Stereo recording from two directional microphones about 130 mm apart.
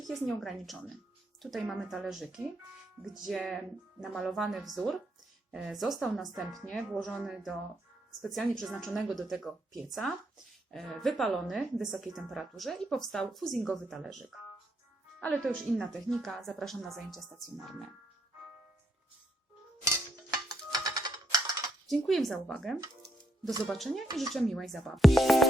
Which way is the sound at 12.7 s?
Centre (ahead or behind).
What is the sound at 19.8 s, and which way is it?
Music, 25° right (ahead or behind).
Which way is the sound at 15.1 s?
5° left (ahead or behind).